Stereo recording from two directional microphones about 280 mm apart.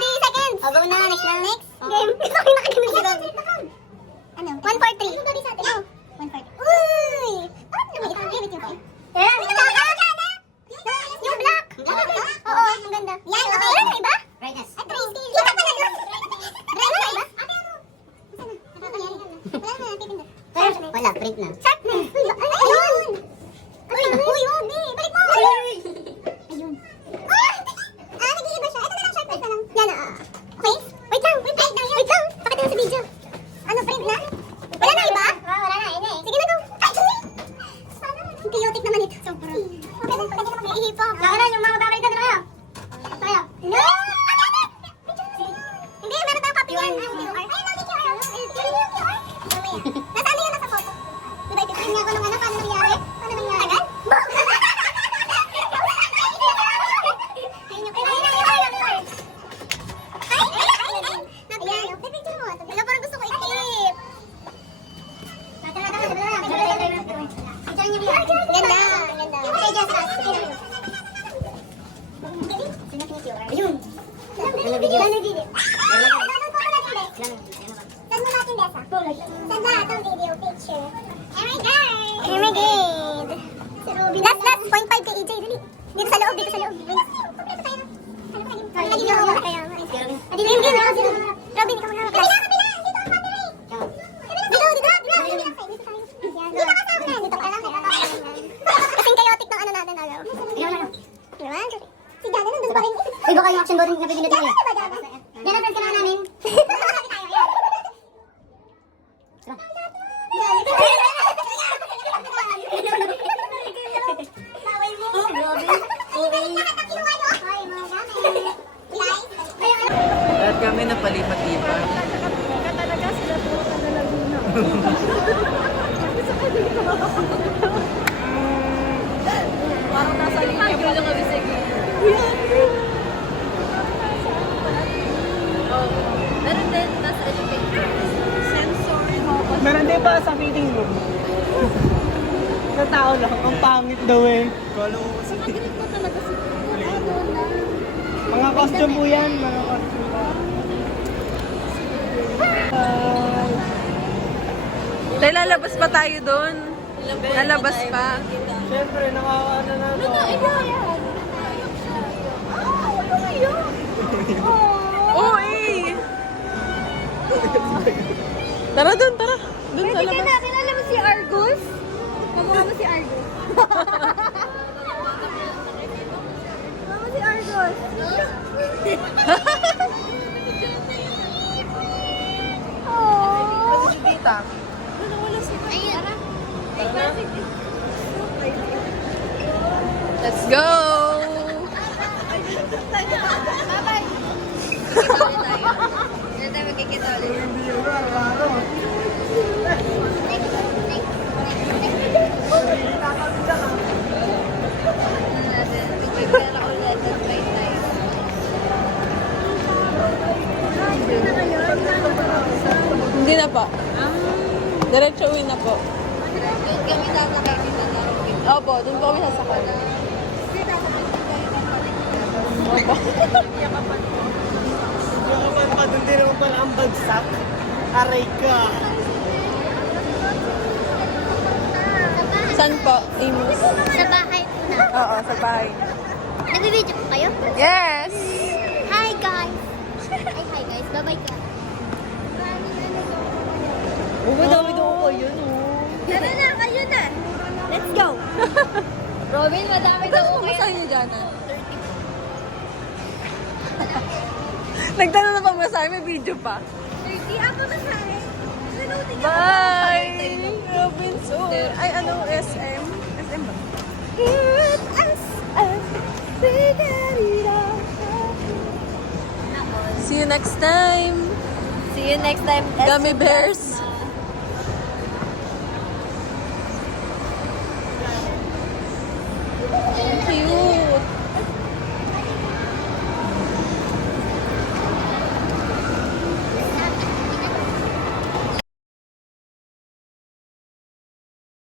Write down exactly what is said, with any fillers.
thirty seconds! O, go na. Next na. Next. Game. Ito kayo nakaganon si Robby. Ano? one four three. Ito sa atin. Oh. one four three. Uy! Ano naman ito? Give it yung five. Yeah. Ito ka na. Yung black. Black ito? Oo, ang ganda. Yan, okay. Wala na iba? Brightness. At three scale. Kita pala doon. Brightness iba? Ate, ano? Nakakayari ka na. Wala na, titinda. Wala, print na. Sharpness. Ayun! Uy, uy, Robby! Balik mo! Ayun. Ah, nag-iiba siya. Ito na lang, sharpness na lang. Yan na. Okay? Wait lang, wait lang. Wait lang. Pakita lang sa video. Ano, print na? Wala na iba? Wala na, yun eh. Sige na, go. Ay, sorry! Ang chaotic naman ito. Sobra. Okay, pwede naman may ihipo. Wala na, yung mga babalik na doon kayo. Ito kayo. No! Hindi, meron tayong copy yan. Ayun, namin Q R. Nasaan na yun nasa photo? Diba, itiprint niya ako nung ano, paano nangyari? Paano nangyari? Tagal? Ay, baka yung action board na pipindutin mo yun. Yan ang friends ka na namin. At kami napalipat-lipat. Ka talaga sila puro ka na Laguna. Parang nasa linya ko lang kami sa meron din, nasa educator. Sensory mo. Meron din ba sa feeding room? Sa tao lang, ang pangit daw eh. Kala mo kasi. Magalit mo talaga si ano na. Mga costume po yan, mga costume po. Dahil lalabas pa tayo doon. Lalabas pa. Siyempre, nakakaano na ito. Ano na, iyak yan. Iyak siya. Ah, wala na iyak. Oo eh. Tara dun, tara. Dun sa labas. Pwede ka na, kilala mo si Argus? Kamukha mo si Argus. Kamukha mo si Argus. Aww. Kasi si Tita. Ano wala si Tita? Ayun. Let's go! Bye-bye! Kikita ulit tayo. Hindi tayo magkikita ulit. Hindi yun, araw-araw. Next, next, next, next. May pera ulit at may time. Hindi na po. Diretso uwi na po. Doon kami sasakay dito na rin. Opo, doon po kami sasakay. Opo. Yakapan ko. Yakapan pa, doon din naman pala ang bagsak. Aray ka. Saan po, Amos? Sa bahay po na. Oo, sa bahay. Nag-video po kayo? Yes! Hi guys! Ay, hi guys. Bye-bye ka. Oh, madami daw ako yun, oh. Tara na, kayo na. Let's go. Robin, madami daw ako kayo. Saan niyo dyan, ha? thirty. Nagtanong na pa masahe, may video pa. thirty? Ako masahe. Bye! Robin, so. Ay, ano, S M? S M ba? S M. See you next time. See you next time. Gummy bears. Cute.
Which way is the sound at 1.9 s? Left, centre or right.
Centre.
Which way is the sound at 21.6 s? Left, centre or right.
Centre.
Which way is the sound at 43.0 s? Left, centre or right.
Centre.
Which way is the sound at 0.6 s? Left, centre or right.
Centre.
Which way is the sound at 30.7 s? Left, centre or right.
Centre.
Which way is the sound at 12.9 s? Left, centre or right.
Centre.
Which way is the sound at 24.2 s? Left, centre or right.
Centre.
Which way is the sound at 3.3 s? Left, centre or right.
Right.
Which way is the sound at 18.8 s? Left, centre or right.
Centre.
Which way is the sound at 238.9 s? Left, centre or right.
Centre.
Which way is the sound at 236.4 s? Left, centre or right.
Left.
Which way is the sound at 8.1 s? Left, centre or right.
Left.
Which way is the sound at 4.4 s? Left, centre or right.
Centre.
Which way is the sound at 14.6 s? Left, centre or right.
Centre.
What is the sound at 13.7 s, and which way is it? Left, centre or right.
Music, centre.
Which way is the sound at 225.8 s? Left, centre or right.
Right.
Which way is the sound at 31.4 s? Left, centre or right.
Left.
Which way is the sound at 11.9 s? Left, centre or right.
Centre.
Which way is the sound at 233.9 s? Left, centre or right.
Left.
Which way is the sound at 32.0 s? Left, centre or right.
Centre.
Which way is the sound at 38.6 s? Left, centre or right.
Centre.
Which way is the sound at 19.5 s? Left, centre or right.
Centre.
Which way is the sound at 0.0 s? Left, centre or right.
Centre.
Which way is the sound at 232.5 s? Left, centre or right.
Left.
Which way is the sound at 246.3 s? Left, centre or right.
Left.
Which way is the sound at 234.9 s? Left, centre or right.
Centre.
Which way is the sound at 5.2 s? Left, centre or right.
Centre.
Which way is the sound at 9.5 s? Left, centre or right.
Centre.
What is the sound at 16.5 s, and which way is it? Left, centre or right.
Squeak, centre.